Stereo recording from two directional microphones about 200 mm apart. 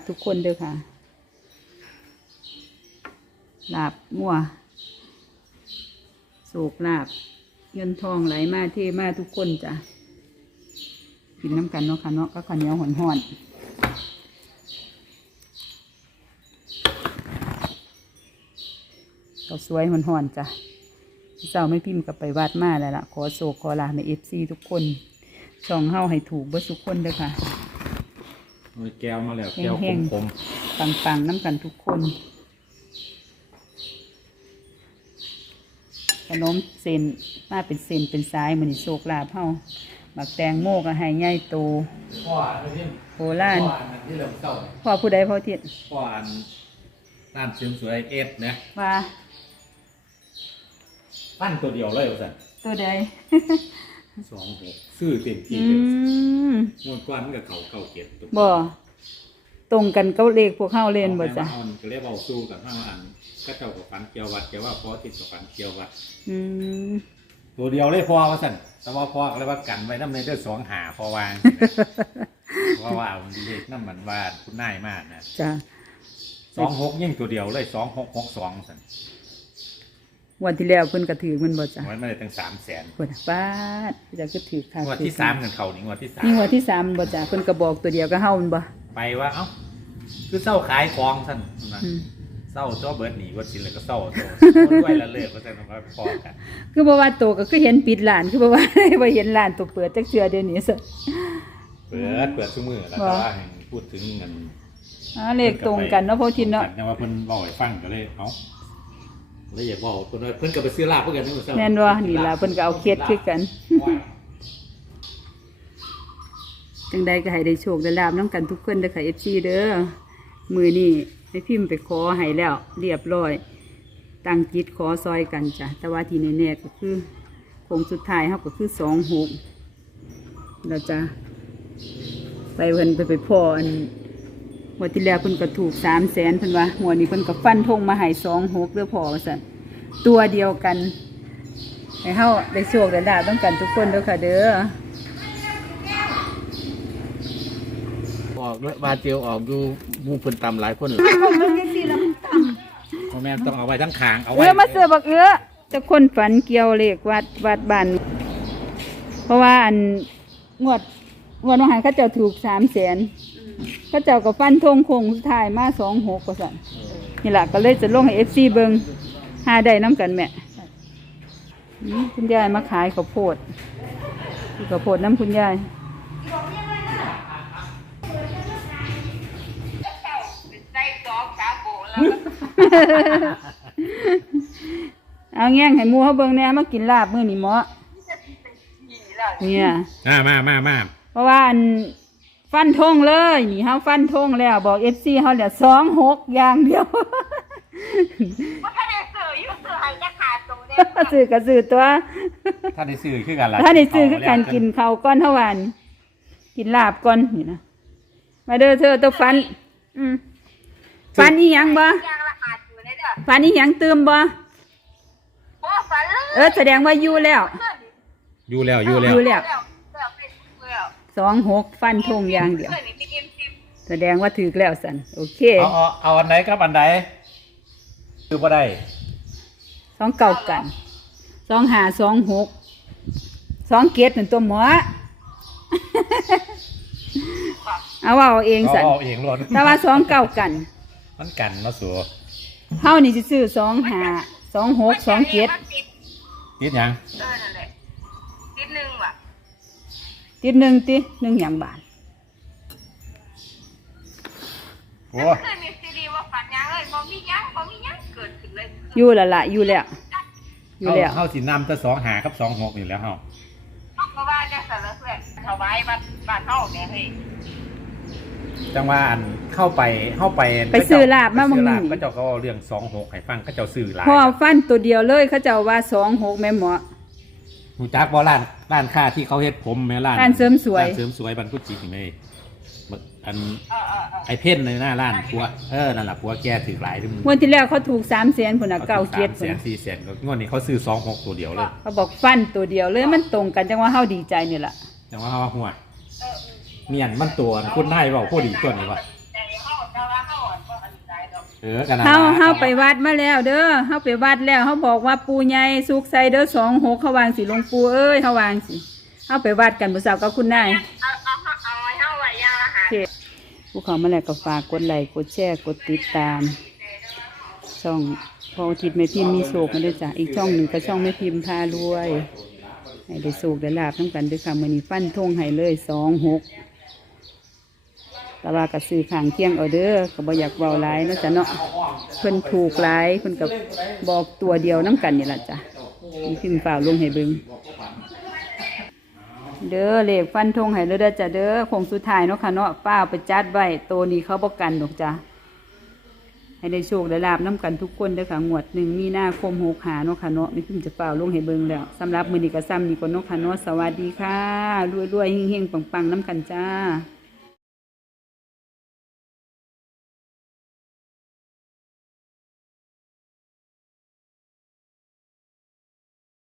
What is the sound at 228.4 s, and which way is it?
Speech, 35° right (ahead or behind).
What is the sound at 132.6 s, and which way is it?
Speech, 15° right (ahead or behind).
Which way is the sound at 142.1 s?
10° right (ahead or behind).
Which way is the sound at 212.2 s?
15° right (ahead or behind).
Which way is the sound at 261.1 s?
45° right (ahead or behind).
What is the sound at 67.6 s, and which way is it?
Speech, 35° left (ahead or behind).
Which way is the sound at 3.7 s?
5° right (ahead or behind).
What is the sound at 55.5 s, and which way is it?
Music, 5° right (ahead or behind).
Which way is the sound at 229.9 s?
15° right (ahead or behind).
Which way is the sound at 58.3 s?
10° right (ahead or behind).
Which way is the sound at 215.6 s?
15° right (ahead or behind).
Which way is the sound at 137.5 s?
5° right (ahead or behind).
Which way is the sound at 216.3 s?
10° right (ahead or behind).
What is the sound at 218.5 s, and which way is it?
A man's voice, 65° right (ahead or behind).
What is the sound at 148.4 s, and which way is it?
Speech, 20° right (ahead or behind).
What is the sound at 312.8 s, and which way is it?
A woman's voice, centre (ahead or behind).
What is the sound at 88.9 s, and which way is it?
Speech, 5° left (ahead or behind).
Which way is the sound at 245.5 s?
45° right (ahead or behind).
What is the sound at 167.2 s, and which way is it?
Speech, 10° right (ahead or behind).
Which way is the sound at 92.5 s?
Centre (ahead or behind).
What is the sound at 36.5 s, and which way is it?
A woman's voice, 5° right (ahead or behind).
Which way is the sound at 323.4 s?
5° right (ahead or behind).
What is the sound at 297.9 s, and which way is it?
Speech, 30° left (ahead or behind).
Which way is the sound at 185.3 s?
10° right (ahead or behind).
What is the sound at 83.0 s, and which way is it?
Speech, 15° right (ahead or behind).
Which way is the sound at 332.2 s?
5° right (ahead or behind).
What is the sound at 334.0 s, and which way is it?
Speech, 15° right (ahead or behind).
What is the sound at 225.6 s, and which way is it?
A man's voice, 55° right (ahead or behind).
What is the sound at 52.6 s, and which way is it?
Speech, 20° left (ahead or behind).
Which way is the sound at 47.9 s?
65° right (ahead or behind).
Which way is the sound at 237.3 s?
Centre (ahead or behind).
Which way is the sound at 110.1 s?
45° left (ahead or behind).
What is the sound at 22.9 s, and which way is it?
A woman's voice, 5° right (ahead or behind).